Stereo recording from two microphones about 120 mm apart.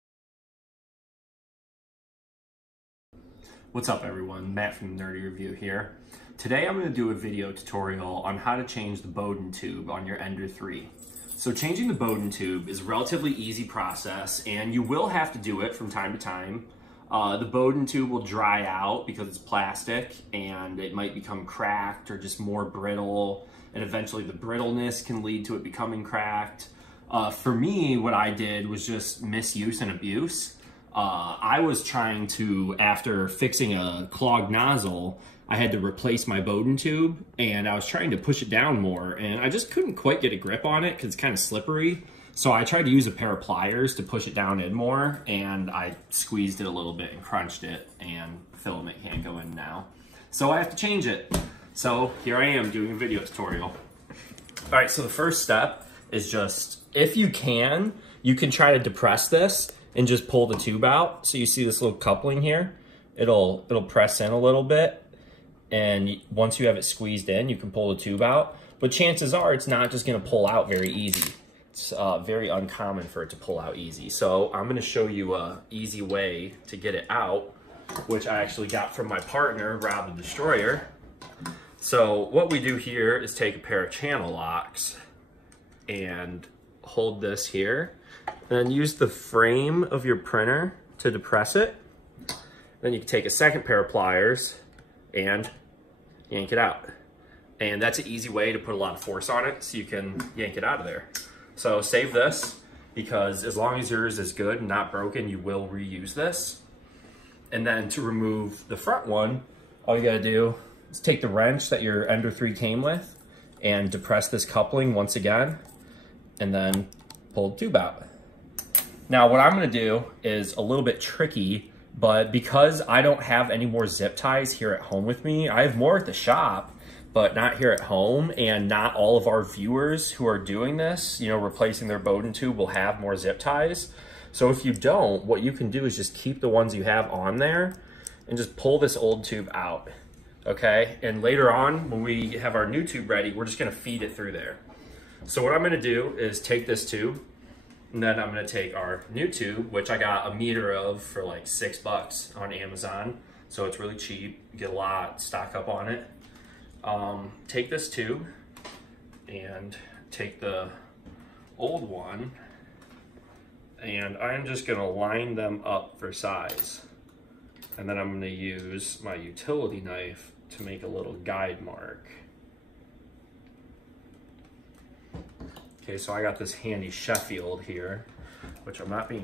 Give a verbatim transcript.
What's up everyone, Matt from Nerdy Review here. Today I'm going to do a video tutorial on how to change the Bowden tube on your Ender three. So changing the Bowden tube is a relatively easy process and you will have to do it from time to time. Uh, the Bowden tube will dry out because it's plastic and it might become cracked or just more brittle, and eventually the brittleness can lead to it becoming cracked. Uh, for me, what I did was just misuse and abuse. Uh, I was trying to, after fixing a clogged nozzle, I had to replace my Bowden tube and I was trying to push it down more and I just couldn't quite get a grip on it because it's kind of slippery. So I tried to use a pair of pliers to push it down in more and I squeezed it a little bit and crunched it and filament can't go in now. So I have to change it. So here I am doing a video tutorial. All right, so the first step is just, if you can, you can try to depress this and just pull the tube out. So you see this little coupling here, it'll it'll press in a little bit, and once you have it squeezed in, you can pull the tube out. But chances are it's not just gonna pull out very easy. It's uh, very uncommon for it to pull out easy. So I'm gonna show you a easy way to get it out, which I actually got from my partner, Rob the Destroyer. So what we do here is take a pair of channel locks and hold this here, and then use the frame of your printer to depress it. Then you can take a second pair of pliers and yank it out. And that's an easy way to put a lot of force on it so you can yank it out of there. So save this, because as long as yours is good and not broken, you will reuse this. And then to remove the front one, all you gotta do is take the wrench that your Ender three came with and depress this coupling once again, and then pull the tube out. Now what I'm gonna do is a little bit tricky, but because I don't have any more zip ties here at home with me, I have more at the shop, but not here at home, and not all of our viewers who are doing this, you know, replacing their Bowden tube, will have more zip ties. So if you don't, what you can do is just keep the ones you have on there and just pull this old tube out, okay? And later on, when we have our new tube ready, we're just gonna feed it through there. So what I'm gonna do is take this tube, and then I'm gonna take our new tube, which I got a meter of for like six bucks on Amazon. So it's really cheap, you get a lot, stock up on it. Um, take this tube and take the old one, and I'm just gonna line them up for size. And then I'm gonna use my utility knife to make a little guide mark. Okay, so I got this handy Sheffield here, which I'm not being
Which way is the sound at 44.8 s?
35° right (ahead or behind).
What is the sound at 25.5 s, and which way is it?
Speech, 20° right (ahead or behind).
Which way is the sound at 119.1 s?
Centre (ahead or behind).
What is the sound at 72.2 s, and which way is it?
Speech, 20° right (ahead or behind).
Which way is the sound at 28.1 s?
15° right (ahead or behind).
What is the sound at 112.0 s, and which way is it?
Speech, 30° right (ahead or behind).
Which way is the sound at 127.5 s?
20° right (ahead or behind).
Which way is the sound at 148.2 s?
10° right (ahead or behind).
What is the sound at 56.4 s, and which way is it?
Speech, 30° right (ahead or behind).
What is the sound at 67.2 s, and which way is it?
Speech, 70° right (ahead or behind).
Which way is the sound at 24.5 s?
5° right (ahead or behind).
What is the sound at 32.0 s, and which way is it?
Speech, 35° right (ahead or behind).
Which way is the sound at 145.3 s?
5° left (ahead or behind).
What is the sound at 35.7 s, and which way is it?
Speech, 90° right.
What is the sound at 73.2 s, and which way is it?
Speech, 5° right (ahead or behind).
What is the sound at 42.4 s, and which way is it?
Speech, 60° right (ahead or behind).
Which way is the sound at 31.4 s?
25° right (ahead or behind).